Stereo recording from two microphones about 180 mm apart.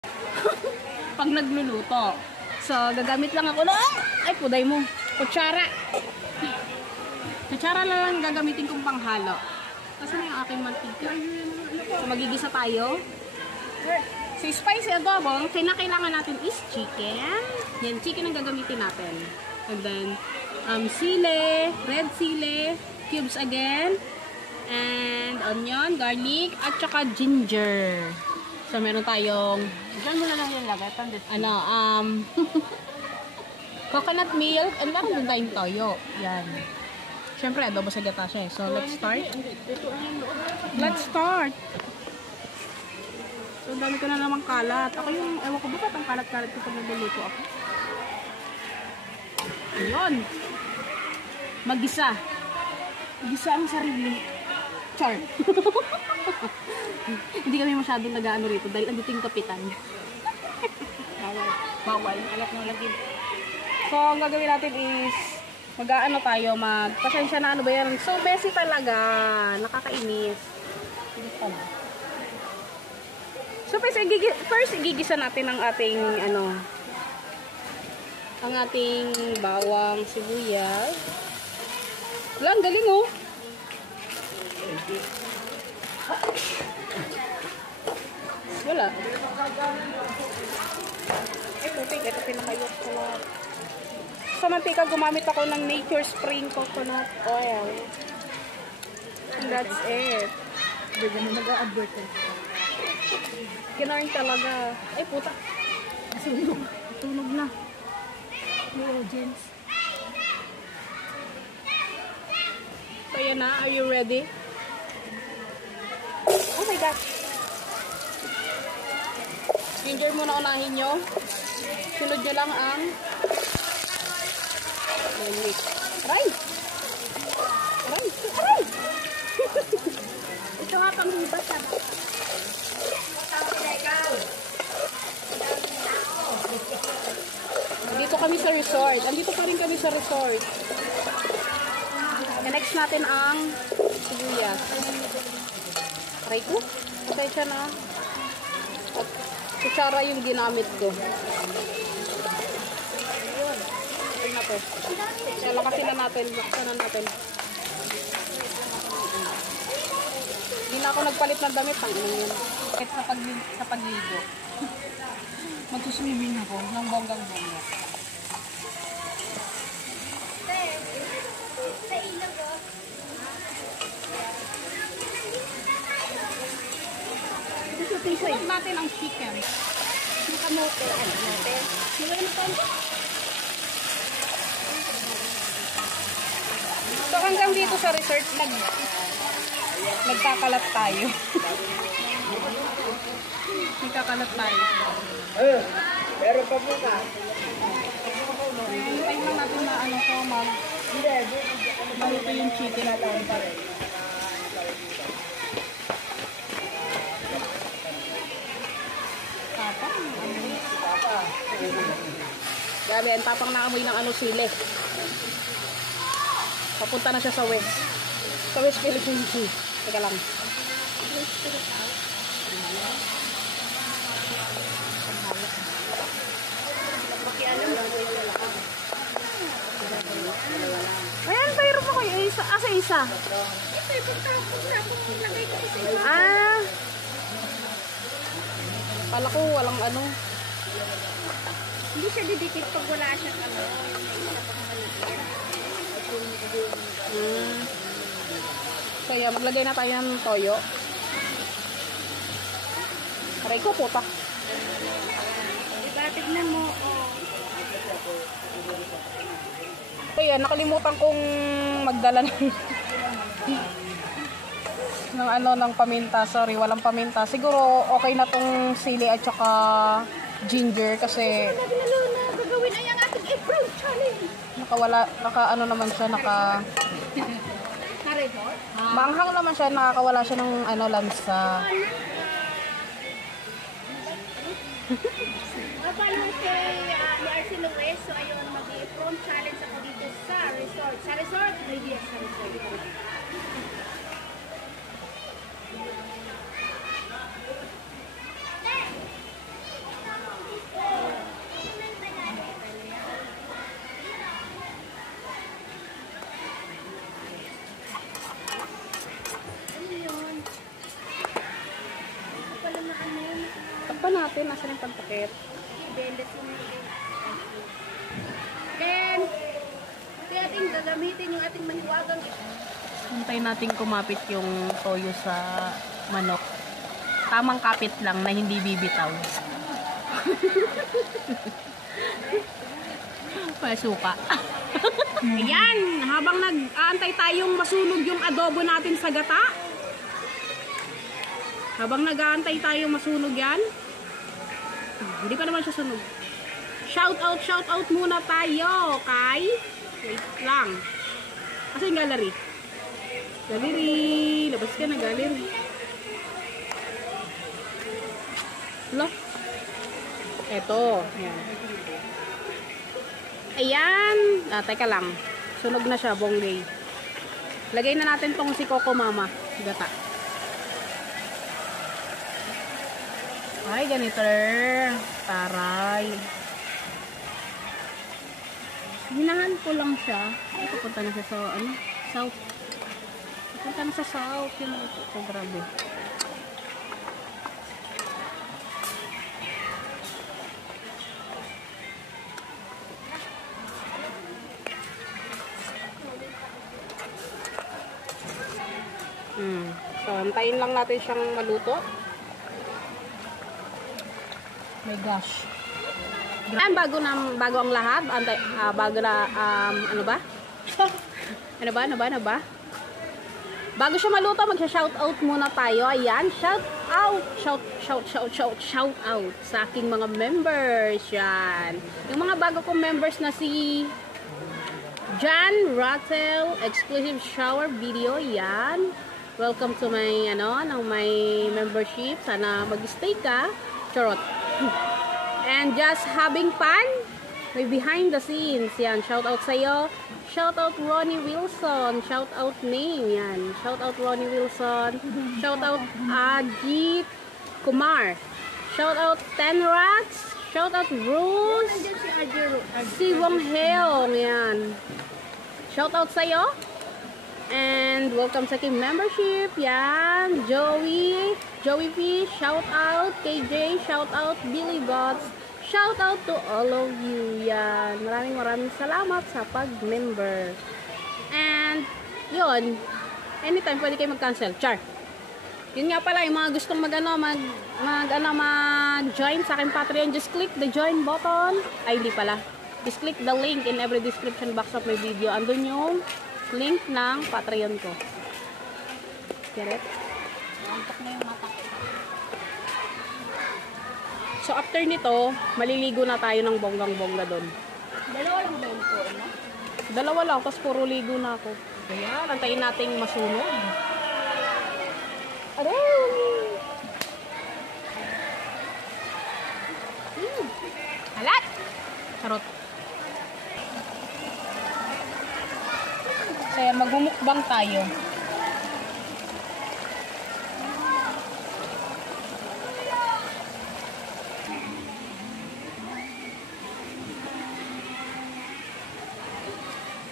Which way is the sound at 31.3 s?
35° left (ahead or behind).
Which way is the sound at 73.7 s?
15° left (ahead or behind).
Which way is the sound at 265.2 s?
15° left (ahead or behind).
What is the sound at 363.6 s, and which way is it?
Speech, 5° left (ahead or behind).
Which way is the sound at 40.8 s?
5° left (ahead or behind).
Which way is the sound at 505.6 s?
15° left (ahead or behind).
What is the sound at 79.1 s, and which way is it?
Stir, 30° left (ahead or behind).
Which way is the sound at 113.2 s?
25° left (ahead or behind).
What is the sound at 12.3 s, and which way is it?
A woman's voice, 10° right (ahead or behind).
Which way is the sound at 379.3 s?
15° right (ahead or behind).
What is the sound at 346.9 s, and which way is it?
Speech, 5° left (ahead or behind).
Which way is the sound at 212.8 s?
20° left (ahead or behind).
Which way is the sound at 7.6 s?
5° left (ahead or behind).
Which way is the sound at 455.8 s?
5° right (ahead or behind).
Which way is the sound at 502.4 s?
10° left (ahead or behind).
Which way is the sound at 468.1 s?
10° right (ahead or behind).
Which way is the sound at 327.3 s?
5° left (ahead or behind).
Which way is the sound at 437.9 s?
10° right (ahead or behind).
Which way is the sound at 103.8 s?
15° left (ahead or behind).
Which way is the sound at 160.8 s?
25° left (ahead or behind).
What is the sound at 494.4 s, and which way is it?
Speech, centre (ahead or behind).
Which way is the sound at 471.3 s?
5° right (ahead or behind).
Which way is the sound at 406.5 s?
5° left (ahead or behind).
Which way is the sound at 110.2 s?
45° left (ahead or behind).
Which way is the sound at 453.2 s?
5° right (ahead or behind).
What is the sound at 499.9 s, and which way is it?
Speech, 5° left (ahead or behind).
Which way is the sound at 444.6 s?
10° right (ahead or behind).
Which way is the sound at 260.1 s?
15° left (ahead or behind).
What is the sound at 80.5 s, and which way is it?
Speech, 25° left (ahead or behind).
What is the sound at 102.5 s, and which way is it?
Children playing, 50° left (ahead or behind).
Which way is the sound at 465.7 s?
5° right (ahead or behind).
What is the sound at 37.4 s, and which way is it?
A woman's voice, 25° left (ahead or behind).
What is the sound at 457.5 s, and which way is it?
Speech, 10° right (ahead or behind).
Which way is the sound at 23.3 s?
5° left (ahead or behind).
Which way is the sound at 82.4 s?
25° left (ahead or behind).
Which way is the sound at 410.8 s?
45° right (ahead or behind).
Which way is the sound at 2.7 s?
5° left (ahead or behind).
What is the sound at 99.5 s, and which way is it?
Speech, 10° left (ahead or behind).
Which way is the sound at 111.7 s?
55° left (ahead or behind).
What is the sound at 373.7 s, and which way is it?
Speech, centre (ahead or behind).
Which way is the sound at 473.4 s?
5° right (ahead or behind).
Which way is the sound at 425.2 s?
Centre (ahead or behind).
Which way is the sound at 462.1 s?
10° right (ahead or behind).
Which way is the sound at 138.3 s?
30° left (ahead or behind).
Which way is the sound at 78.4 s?
25° left (ahead or behind).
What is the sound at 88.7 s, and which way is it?
Speech, 25° left (ahead or behind).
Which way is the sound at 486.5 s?
5° left (ahead or behind).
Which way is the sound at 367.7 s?
5° left (ahead or behind).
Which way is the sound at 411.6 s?
Centre (ahead or behind).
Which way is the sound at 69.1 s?
20° left (ahead or behind).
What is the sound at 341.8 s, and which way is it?
A woman's voice, 5° left (ahead or behind).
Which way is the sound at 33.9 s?
25° left (ahead or behind).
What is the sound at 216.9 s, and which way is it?
Speech, 25° left (ahead or behind).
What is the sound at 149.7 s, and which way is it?
Speech, 20° left (ahead or behind).